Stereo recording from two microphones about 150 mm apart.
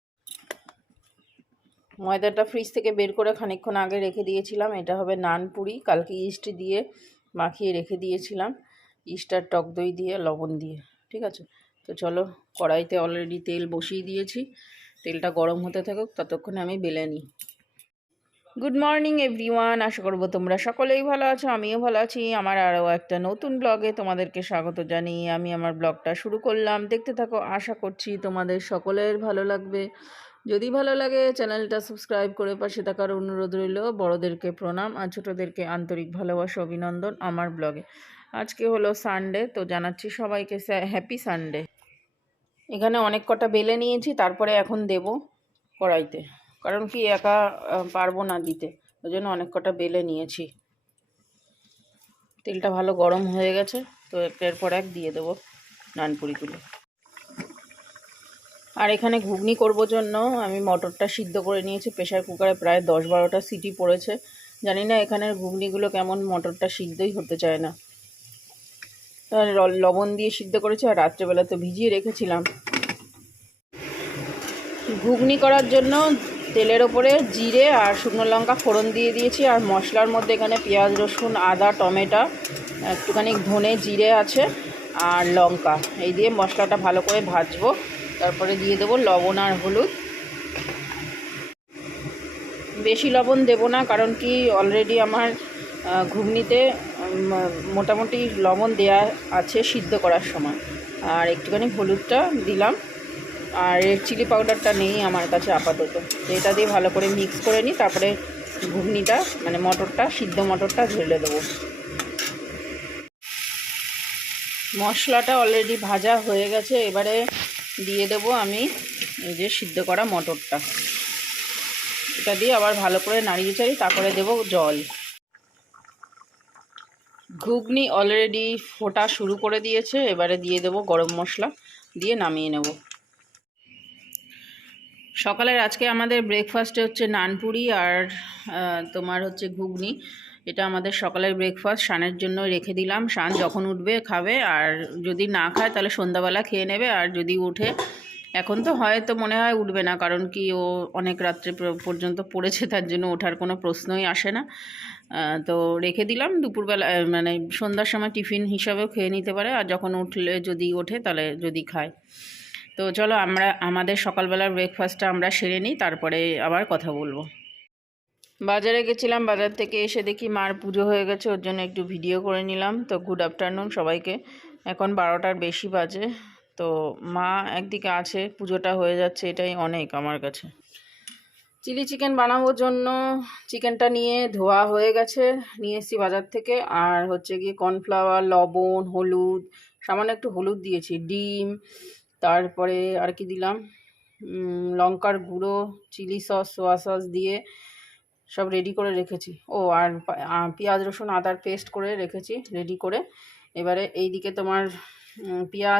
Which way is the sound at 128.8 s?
5° left (ahead or behind).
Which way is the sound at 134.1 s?
Centre (ahead or behind).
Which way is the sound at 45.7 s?
20° right (ahead or behind).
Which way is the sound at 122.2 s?
Centre (ahead or behind).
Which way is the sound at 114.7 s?
Centre (ahead or behind).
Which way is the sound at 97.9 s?
5° right (ahead or behind).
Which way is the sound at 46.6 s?
5° left (ahead or behind).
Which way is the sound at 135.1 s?
Centre (ahead or behind).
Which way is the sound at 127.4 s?
5° left (ahead or behind).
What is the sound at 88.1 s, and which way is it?
Speech, 25° left (ahead or behind).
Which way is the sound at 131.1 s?
5° left (ahead or behind).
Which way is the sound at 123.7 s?
Centre (ahead or behind).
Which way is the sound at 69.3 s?
5° left (ahead or behind).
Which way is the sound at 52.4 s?
5° left (ahead or behind).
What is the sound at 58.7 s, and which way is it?
Speech, centre (ahead or behind).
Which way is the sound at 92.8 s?
Centre (ahead or behind).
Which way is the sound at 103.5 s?
5° left (ahead or behind).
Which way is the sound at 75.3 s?
5° left (ahead or behind).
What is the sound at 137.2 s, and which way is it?
Speech, centre (ahead or behind).